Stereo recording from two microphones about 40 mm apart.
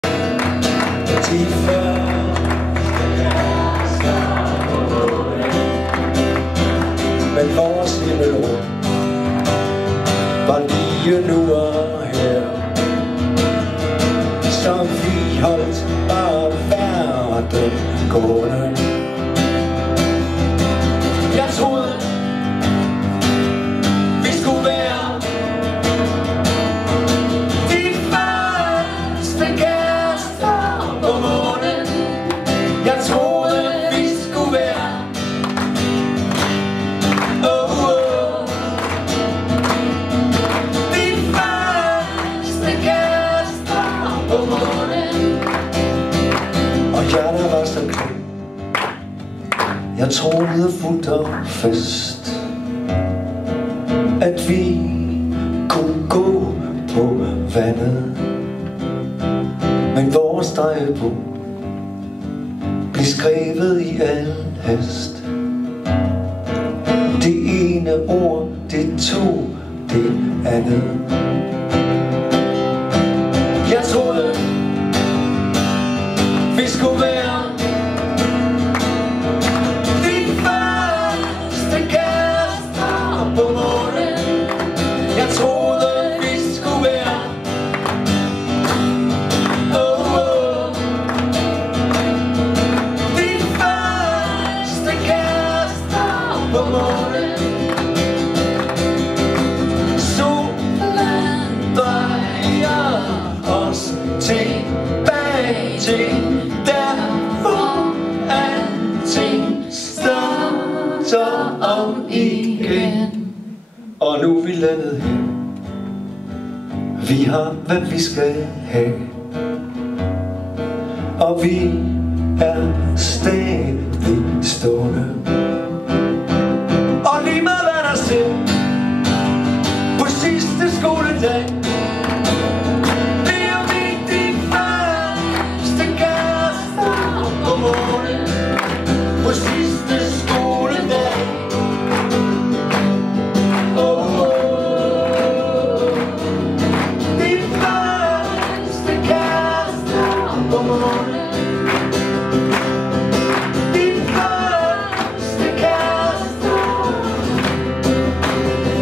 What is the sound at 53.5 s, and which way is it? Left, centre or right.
Music, centre.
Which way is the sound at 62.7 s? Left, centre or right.
Centre.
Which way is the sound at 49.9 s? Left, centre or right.
Centre.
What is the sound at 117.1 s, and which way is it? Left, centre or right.
Speech, centre.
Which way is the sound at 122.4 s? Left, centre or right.
Centre.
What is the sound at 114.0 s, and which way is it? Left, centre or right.
Speech, centre.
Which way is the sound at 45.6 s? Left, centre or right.
Centre.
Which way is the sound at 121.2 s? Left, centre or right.
Centre.